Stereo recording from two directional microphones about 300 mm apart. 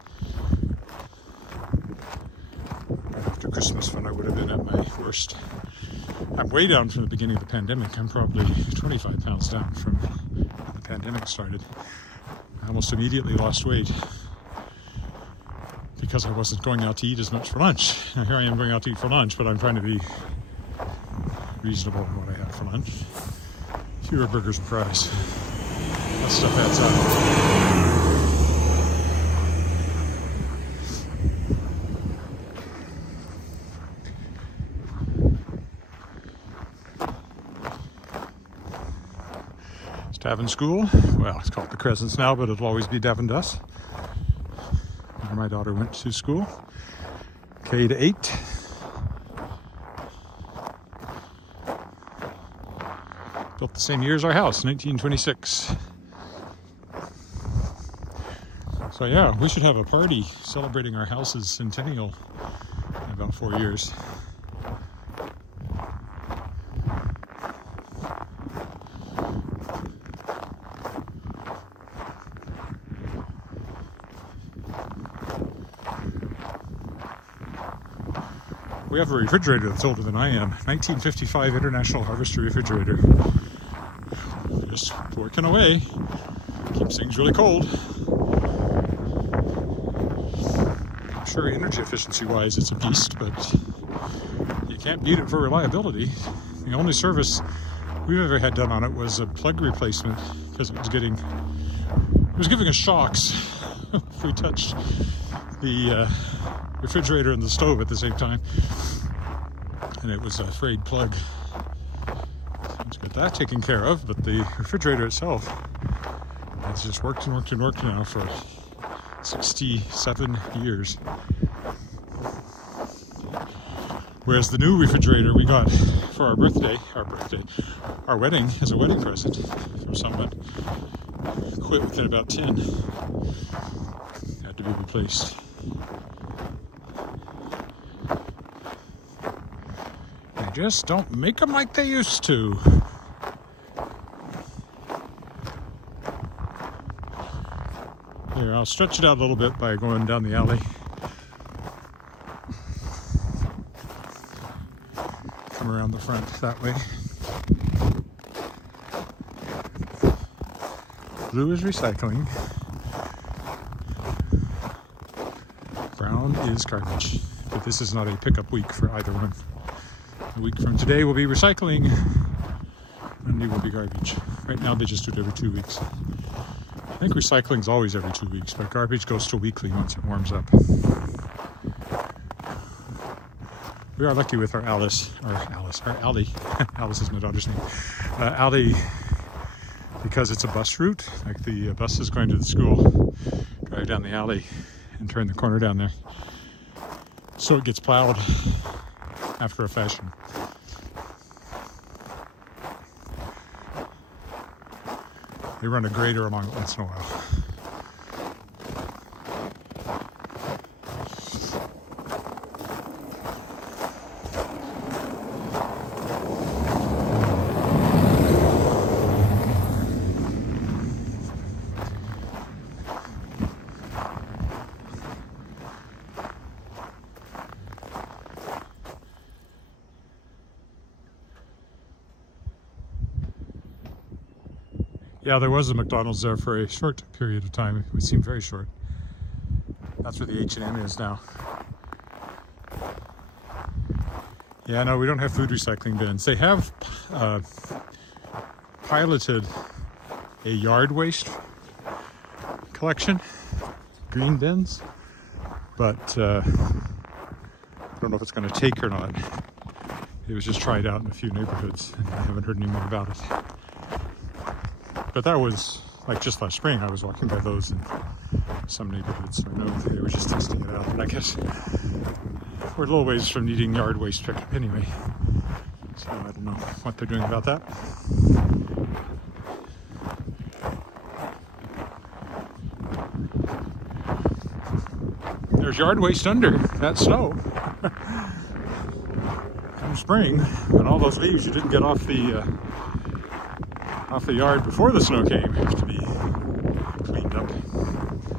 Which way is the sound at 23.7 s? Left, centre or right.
Centre.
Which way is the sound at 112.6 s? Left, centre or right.
Centre.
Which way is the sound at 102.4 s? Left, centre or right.
Centre.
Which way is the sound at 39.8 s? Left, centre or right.
Centre.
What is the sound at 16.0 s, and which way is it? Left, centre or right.
Speech, centre.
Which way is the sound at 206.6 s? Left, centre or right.
Centre.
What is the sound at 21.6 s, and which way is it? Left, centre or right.
Speech, centre.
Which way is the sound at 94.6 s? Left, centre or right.
Centre.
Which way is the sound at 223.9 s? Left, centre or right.
Centre.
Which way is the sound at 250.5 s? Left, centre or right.
Centre.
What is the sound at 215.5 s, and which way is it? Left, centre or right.
Boat, centre.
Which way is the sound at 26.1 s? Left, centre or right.
Centre.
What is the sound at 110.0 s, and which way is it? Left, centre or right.
Speech, centre.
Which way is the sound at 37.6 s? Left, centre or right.
Centre.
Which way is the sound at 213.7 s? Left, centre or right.
Centre.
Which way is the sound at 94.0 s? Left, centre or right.
Centre.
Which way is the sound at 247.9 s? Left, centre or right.
Centre.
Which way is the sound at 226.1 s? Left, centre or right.
Centre.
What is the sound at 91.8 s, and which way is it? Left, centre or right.
Speech, centre.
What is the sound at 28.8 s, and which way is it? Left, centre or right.
Vehicle, right.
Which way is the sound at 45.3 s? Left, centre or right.
Centre.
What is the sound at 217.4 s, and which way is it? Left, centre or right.
Vehicle, centre.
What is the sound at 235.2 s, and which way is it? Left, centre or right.
Speech, centre.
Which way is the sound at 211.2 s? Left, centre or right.
Left.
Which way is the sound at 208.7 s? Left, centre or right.
Centre.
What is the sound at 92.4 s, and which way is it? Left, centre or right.
Speech, centre.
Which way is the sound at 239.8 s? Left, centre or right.
Centre.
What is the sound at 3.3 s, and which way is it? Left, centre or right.
Speech, centre.